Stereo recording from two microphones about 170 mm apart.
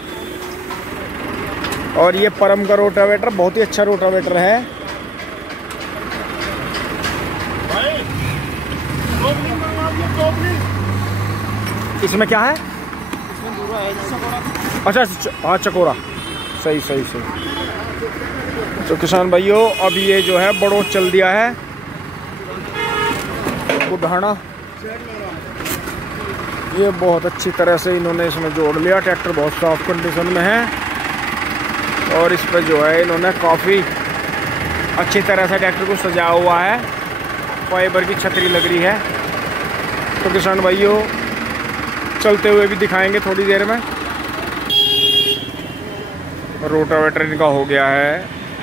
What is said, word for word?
और ये परम का रोटावेटर बहुत ही अच्छा रोटावेटर है। इसमें क्या है? इसमें दूरा है, अच्छा हाँ चकोरा, सही सही सही। तो किसान भाइयों अब ये जो है बड़ो चल दिया है बुढ़ाना, ये बहुत अच्छी तरह से इन्होंने इसमें जोड़ लिया। ट्रैक्टर बहुत साफ कंडीशन में है और इस पर जो है इन्होंने काफ़ी अच्छी तरह से ट्रैक्टर को सजाया हुआ है। फाइबर की छतरी लग रही है। तो किसान भाइयों चलते हुए भी दिखाएंगे थोड़ी देर में। रोटावेटर इनका हो गया है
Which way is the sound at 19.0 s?
Centre (ahead or behind).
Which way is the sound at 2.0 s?
20° left (ahead or behind).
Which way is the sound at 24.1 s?
25° left (ahead or behind).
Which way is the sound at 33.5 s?
5° left (ahead or behind).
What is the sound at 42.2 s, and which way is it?
Speech, 5° left (ahead or behind).